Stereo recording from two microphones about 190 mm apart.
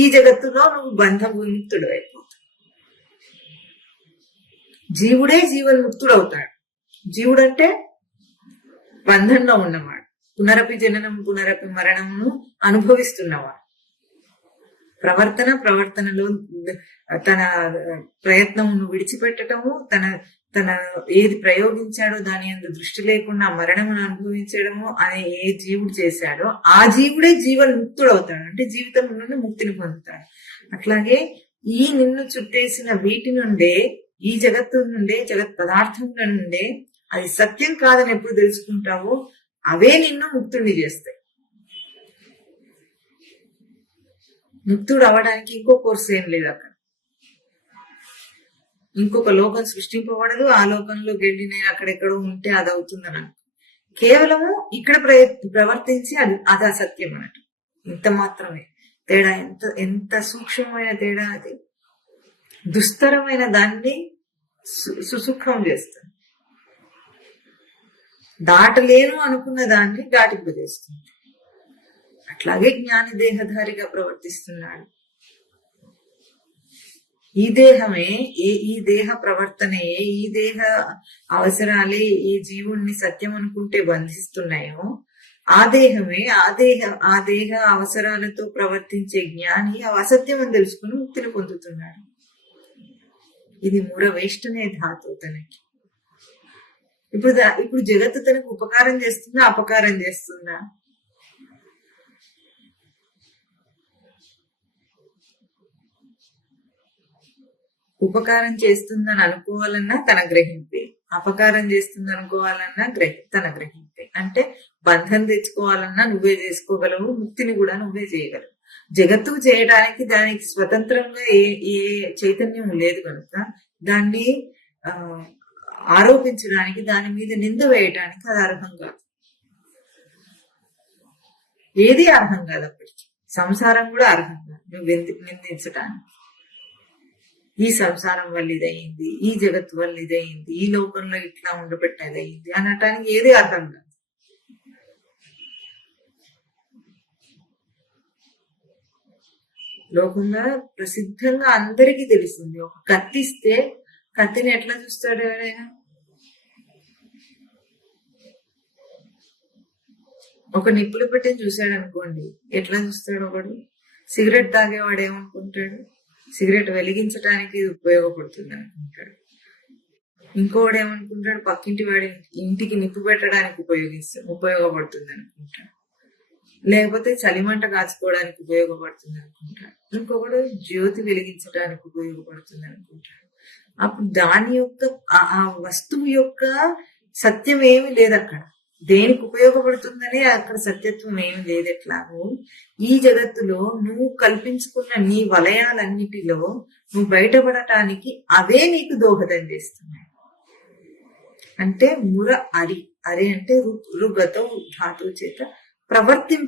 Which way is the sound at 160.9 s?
60° left (ahead or behind).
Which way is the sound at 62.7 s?
60° left (ahead or behind).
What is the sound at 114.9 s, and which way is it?
Speech, 60° left (ahead or behind).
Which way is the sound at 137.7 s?
60° left (ahead or behind).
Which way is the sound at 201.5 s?
60° left (ahead or behind).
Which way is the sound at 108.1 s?
60° left (ahead or behind).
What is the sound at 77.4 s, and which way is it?
Speech, 60° left (ahead or behind).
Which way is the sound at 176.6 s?
60° left (ahead or behind).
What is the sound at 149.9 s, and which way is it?
Speech, 60° left (ahead or behind).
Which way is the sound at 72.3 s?
60° left (ahead or behind).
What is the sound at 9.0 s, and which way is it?
Speech, 60° left (ahead or behind).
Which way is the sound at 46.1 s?
60° left (ahead or behind).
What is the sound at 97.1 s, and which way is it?
Speech, 60° left (ahead or behind).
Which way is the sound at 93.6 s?
60° left (ahead or behind).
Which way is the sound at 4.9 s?
60° left (ahead or behind).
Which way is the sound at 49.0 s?
60° left (ahead or behind).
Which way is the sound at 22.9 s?
60° left (ahead or behind).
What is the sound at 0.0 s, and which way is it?
Speech, 60° left (ahead or behind).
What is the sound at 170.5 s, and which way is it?
Speech, 60° left (ahead or behind).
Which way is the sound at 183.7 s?
60° left (ahead or behind).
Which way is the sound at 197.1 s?
60° left (ahead or behind).